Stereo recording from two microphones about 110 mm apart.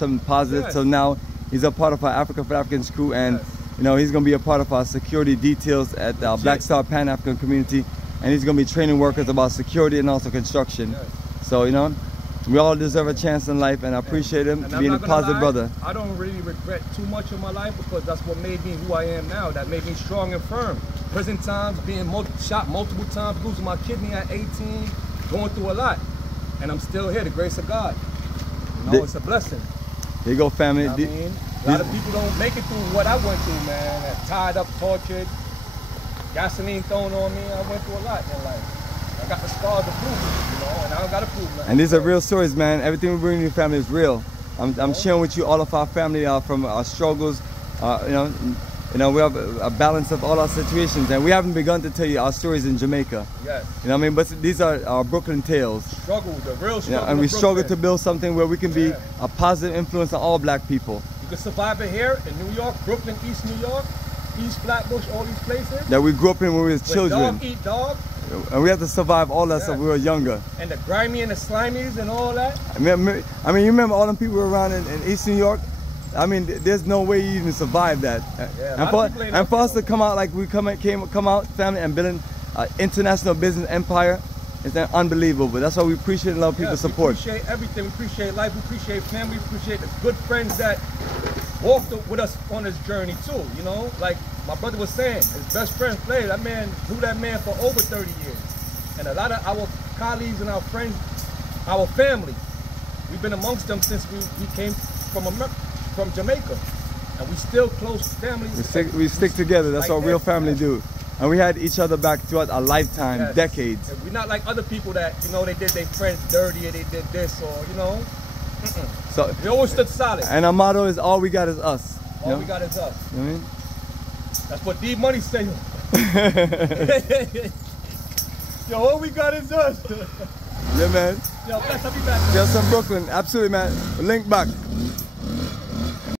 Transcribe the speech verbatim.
Something positive. Yes. So now he's a part of our Africa for Africans crew, and yes. you know, he's going to be a part of our security details at our Black Star Pan-African community, and he's going to be training workers about security and also construction. Yes. So, you know, we all deserve a chance in life, and I appreciate him and being a positive lie, brother. I don't really regret too much of my life, because that's what made me who I am now. That made me strong and firm. Prison times, being multi shot multiple times, losing my kidney at eighteen, going through a lot, and I'm still here. The grace of God. You know, the, it's a blessing. There you go, family. You know what I mean? A lot of people don't make it through what I went through, man. They're tied up, tortured, gasoline thrown on me. I went through a lot in life. I got the scars to prove it, you know, and I don't got to prove nothing. And these are real stories, man. Everything we bring to your family is real. I'm, I'm sharing with you all of our family uh, from our struggles. Uh, you know, you know, we have a, a balance of all our situations, and we haven't begun to tell you our stories in Jamaica. Yes. You know what I mean? But these are our Brooklyn tales. Struggle, the real struggle. Yeah, and we struggle to build something where we can be yeah. a positive influence on all black people. You can survive it here in New York, Brooklyn, East New York, East Flatbush, all these places. That we grew up in when we were children. Dog eat dog. And we have to survive all that yeah. stuff when we were younger. And the grimy and the slimies and all that. I mean, I mean you remember all them people around in, in East New York? I mean, there's no way you even survive that. Yeah, and for, and for us to come out like we come, came, come out, family, and build an uh, international business empire, it's unbelievable. But that's why we appreciate and love people's yeah, support. We appreciate everything. We appreciate life. We appreciate family. We appreciate the good friends that walked with us on this journey too, you know? Like my brother was saying, his best friend played. That man knew that man for over thirty years. And a lot of our colleagues and our friends, our family, we've been amongst them since we, we came from America, from Jamaica. And we still close families. We stick, we stick together. That's like what real family do. And we had each other back throughout our lifetime, yes. decades. And we're not like other people that, you know, they did their friends dirty or they did this or, you know. Mm-mm. So we always stood solid. And our motto is all we got is us. All you know? we got is us. You know what I mean? That's what D Money say. Yo, all we got is us. Yeah, man. Yo, bless, I'll be back. Just some Brooklyn. Absolutely, man. Link back.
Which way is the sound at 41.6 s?
10° left (ahead or behind).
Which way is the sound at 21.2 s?
15° left (ahead or behind).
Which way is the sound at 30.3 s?
10° left (ahead or behind).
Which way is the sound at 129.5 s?
5° left (ahead or behind).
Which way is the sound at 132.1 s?
20° right (ahead or behind).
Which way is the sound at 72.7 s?
20° left (ahead or behind).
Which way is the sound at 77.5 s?
20° left (ahead or behind).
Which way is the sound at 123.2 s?
5° left (ahead or behind).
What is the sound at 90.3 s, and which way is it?
Speech, 10° right (ahead or behind).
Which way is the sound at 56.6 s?
Centre (ahead or behind).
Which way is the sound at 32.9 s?
30° right (ahead or behind).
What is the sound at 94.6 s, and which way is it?
Speech, centre (ahead or behind).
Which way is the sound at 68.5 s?
15° left (ahead or behind).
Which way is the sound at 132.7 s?
5° left (ahead or behind).